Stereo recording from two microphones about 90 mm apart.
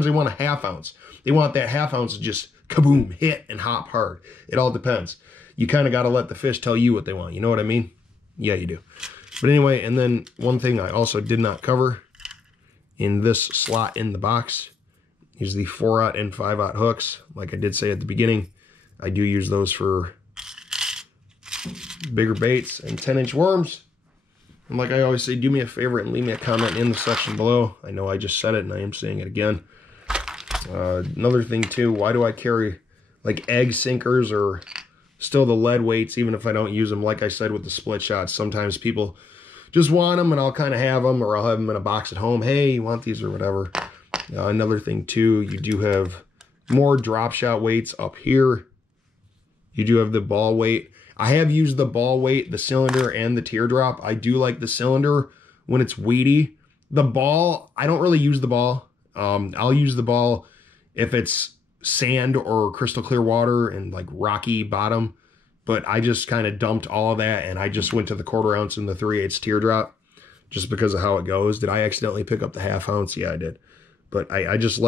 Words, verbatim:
they want a half ounce. They want that half ounce to just kaboom, hit and hop hard. It all depends. You kind of got to let the fish tell you what they want. You know what I mean? Yeah, you do. But anyway, and then one thing I also did not cover in this slot in the box is the four aught and five aught hooks. Like I did say at the beginning, I do use those for bigger baits and ten inch worms. And like I always say, do me a favor and leave me a comment in the section below. I know I just said it and I am saying it again. Uh, another thing too, why do I carry like egg sinkers or still the lead weights even if I don't use them? Like I said with the split shots, sometimes people just want them and I'll kind of have them, or I'll have them in a box at home. Hey, you want these or whatever. Uh, another thing too, you do have more drop shot weights up here. You do have the ball weight. I have used the ball weight, the cylinder, and the teardrop. I do like the cylinder when it's weedy. The ball, I don't really use the ball. Um, I'll use the ball if it's sand or crystal clear water and like rocky bottom. But I just kind of dumped all of that and I just went to the quarter ounce and the three eighths teardrop just because of how it goes. Did I accidentally pick up the half ounce? Yeah, I did. But I, I just let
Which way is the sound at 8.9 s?
10° right (ahead or behind).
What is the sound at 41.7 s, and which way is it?
Speech, 25° right (ahead or behind).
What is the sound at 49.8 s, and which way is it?
Speech, 20° right (ahead or behind).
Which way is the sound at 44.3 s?
25° right (ahead or behind).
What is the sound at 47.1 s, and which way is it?
Speech, 25° right (ahead or behind).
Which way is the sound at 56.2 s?
25° right (ahead or behind).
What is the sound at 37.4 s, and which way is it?
Speech, 25° right (ahead or behind).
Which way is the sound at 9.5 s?
25° right (ahead or behind).